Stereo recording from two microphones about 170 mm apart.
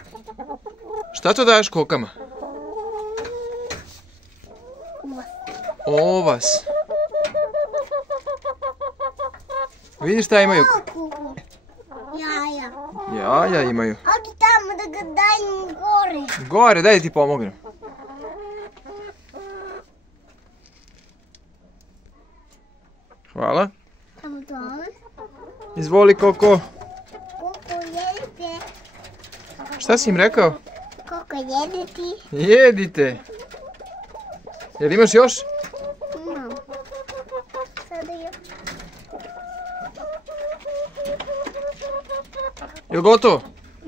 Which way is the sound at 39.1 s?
55° right (ahead or behind).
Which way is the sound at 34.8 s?
Centre (ahead or behind).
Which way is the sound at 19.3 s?
90° right.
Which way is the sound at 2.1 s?
50° right (ahead or behind).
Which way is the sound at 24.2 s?
30° left (ahead or behind).